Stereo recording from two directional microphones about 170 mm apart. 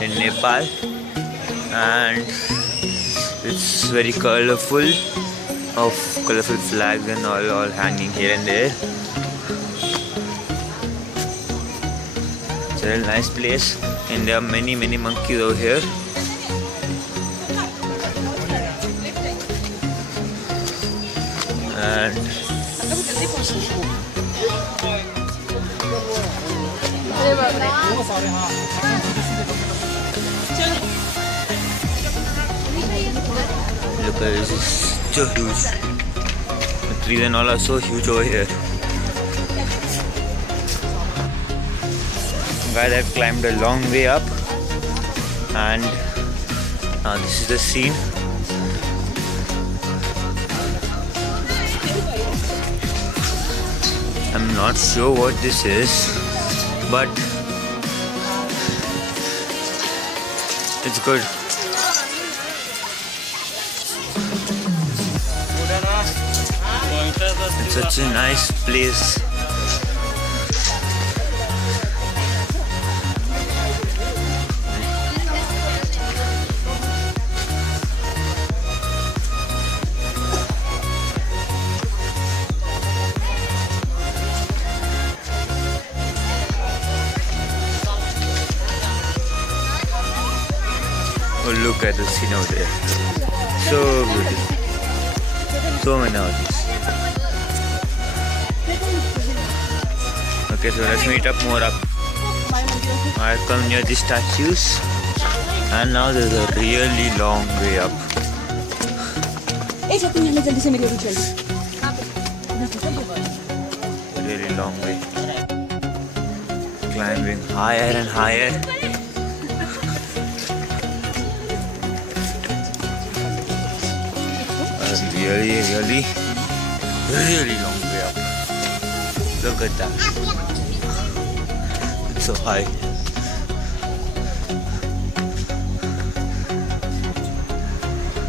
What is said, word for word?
in Nepal, and it's very colorful, of colorful flags and all, all hanging here and there. It's a very nice place, and there are many many monkeys over here. And look at this, is so huge. The trees and all are so huge over here. Guys, I've climbed a long way up, and uh, this is the scene. I'm not sure what this is, but it's good. It's such a nice place. Oh, look at the scene over there. So beautiful. So many houses. Okay, so let's meet up more up. I've come near the statues, and now there's a really long way up. Really long way. Climbing higher and higher. Really, really, really long way up. Look at that. It's so high.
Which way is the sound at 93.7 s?
5° left (ahead or behind).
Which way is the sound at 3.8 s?
Centre (ahead or behind).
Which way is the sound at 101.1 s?
5° right (ahead or behind).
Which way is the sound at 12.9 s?
15° right (ahead or behind).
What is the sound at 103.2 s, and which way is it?
Speech, centre (ahead or behind).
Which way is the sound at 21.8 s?
Centre (ahead or behind).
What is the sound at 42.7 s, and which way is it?
Speech, centre (ahead or behind).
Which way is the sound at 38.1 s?
10° right (ahead or behind).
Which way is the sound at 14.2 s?
5° right (ahead or behind).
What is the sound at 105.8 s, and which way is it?
Speech, 10° left (ahead or behind).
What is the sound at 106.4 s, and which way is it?
Speech, centre (ahead or behind).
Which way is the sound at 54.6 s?
Centre (ahead or behind).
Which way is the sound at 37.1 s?
25° right (ahead or behind).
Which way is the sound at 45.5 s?
5° right (ahead or behind).